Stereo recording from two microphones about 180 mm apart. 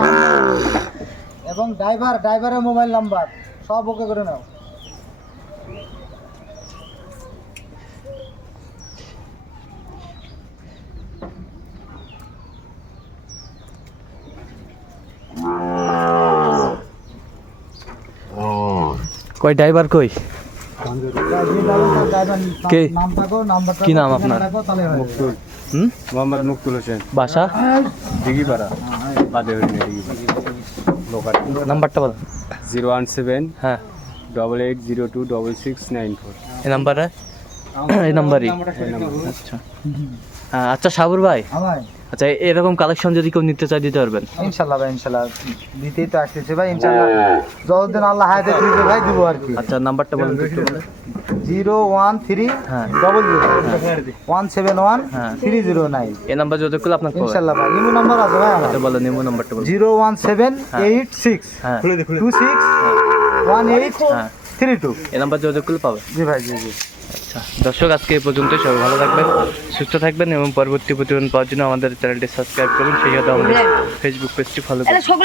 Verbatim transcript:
এবং ড্রাইভার ড্রাইভারের mobile number সব ওকে করে নাও। কই ড্রাইভার কই? কি নাম আপনার? মোহাম্মদ মুকতুল হোসেন। বাসা? দিঘিপাড়া। নাম্বারটা বল। জিরো ওয়ান সেভেন হ্যাঁ double eight zero two double six nine four. এই নাম্বারে এই নাম্বারই। আচ্ছা আচ্ছা সাবুর ভাই, আচ্ছা এরকম কালেকশন যদি কেউ নিতে চায় দিতে পারবেন? ইনশাআল্লাহ ভাই, ইনশাআল্লাহ দিতেই তো আসতেছে ভাই, ইনশাআল্লাহ যতদিন আল্লাহ হায়াতে দিবে ভাই দিব আর কি। আচ্ছা নাম্বারটা বলুন একটু। জিরো ওয়ান থ্রি হ্যাঁ double zero one seven one three zero nine. এই নাম্বার যোগাযোগ করলে আপনার ইনশাআল্লাহ ভাই ইমো নাম্বার আছে ভাই আমার। বলো ইমো নাম্বারটা বলো। Zero one seven eight six two six one eight three two. এই নাম্বার যোগাযোগ করলে পাবে। জি ভাই জি জি। আচ্ছা দর্শক আজকে এই পর্যন্ত, সবাই ভালো থাকবেন, সুস্থ থাকবেন এবং পরবর্তী প্রতিবেদন পাওয়ার জন্য আমাদের চ্যানেলটি সাবস্ক্রাইব করুন, সেই সাথে আমাদের ফেসবুক পেজটি ফলো করুন।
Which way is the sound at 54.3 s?
10° left (ahead or behind).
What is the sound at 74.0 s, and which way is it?
Speech, 5° right (ahead or behind).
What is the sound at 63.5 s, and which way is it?
Speech, 10° left (ahead or behind).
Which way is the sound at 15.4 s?
15° left (ahead or behind).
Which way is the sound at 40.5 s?
Centre (ahead or behind).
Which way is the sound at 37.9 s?
Centre (ahead or behind).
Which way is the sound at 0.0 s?
20° right (ahead or behind).